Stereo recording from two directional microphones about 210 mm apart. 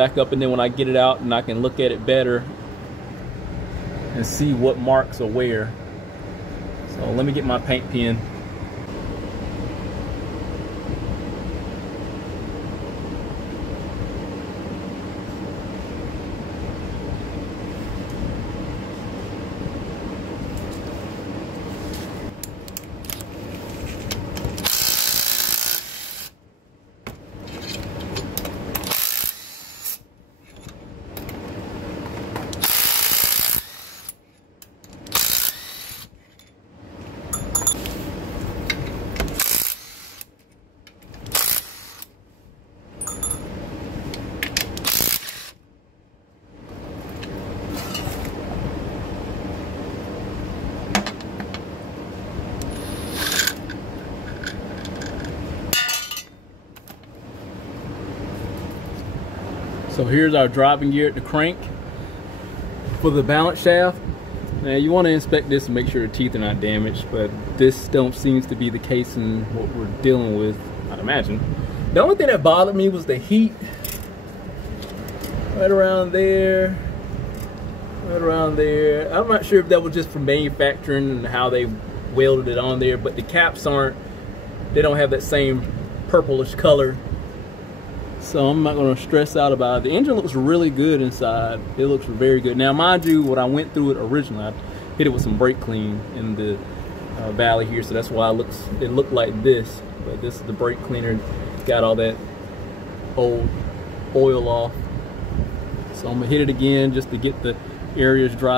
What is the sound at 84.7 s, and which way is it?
Speech, 25° left (ahead or behind).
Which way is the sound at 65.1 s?
25° left (ahead or behind).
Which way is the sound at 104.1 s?
20° left (ahead or behind).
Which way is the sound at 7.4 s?
10° right (ahead or behind).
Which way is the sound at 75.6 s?
25° left (ahead or behind).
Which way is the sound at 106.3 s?
25° left (ahead or behind).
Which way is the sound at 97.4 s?
20° left (ahead or behind).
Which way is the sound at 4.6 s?
10° right (ahead or behind).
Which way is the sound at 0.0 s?
5° right (ahead or behind).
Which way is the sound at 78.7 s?
20° left (ahead or behind).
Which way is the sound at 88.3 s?
30° left (ahead or behind).